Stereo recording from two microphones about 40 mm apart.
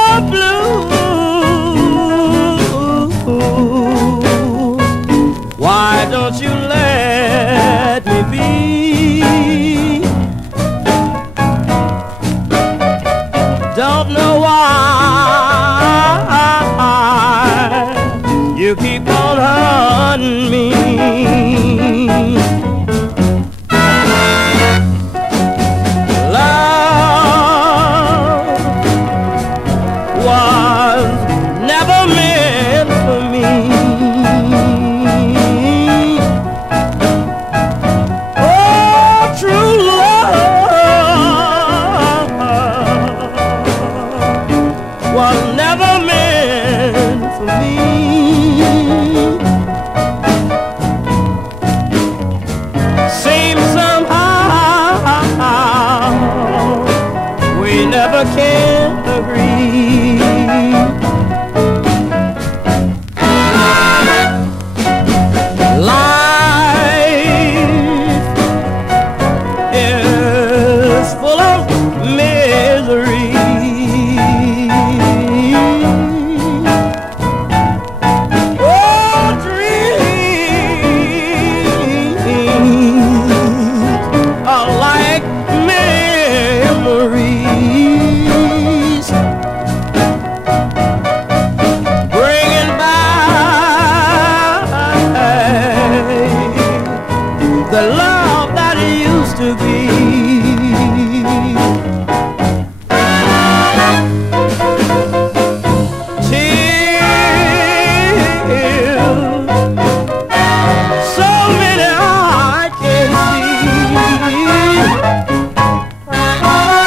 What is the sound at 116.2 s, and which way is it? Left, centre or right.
Music, centre.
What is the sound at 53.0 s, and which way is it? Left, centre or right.
Music, centre.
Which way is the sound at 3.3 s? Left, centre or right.
Centre.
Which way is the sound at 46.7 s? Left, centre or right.
Centre.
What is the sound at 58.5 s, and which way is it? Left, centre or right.
Music, centre.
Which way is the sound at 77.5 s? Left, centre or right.
Centre.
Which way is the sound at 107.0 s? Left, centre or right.
Centre.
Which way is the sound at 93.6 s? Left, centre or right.
Centre.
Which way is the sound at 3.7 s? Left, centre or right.
Centre.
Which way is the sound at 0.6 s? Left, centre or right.
Centre.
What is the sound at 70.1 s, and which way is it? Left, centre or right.
Music, centre.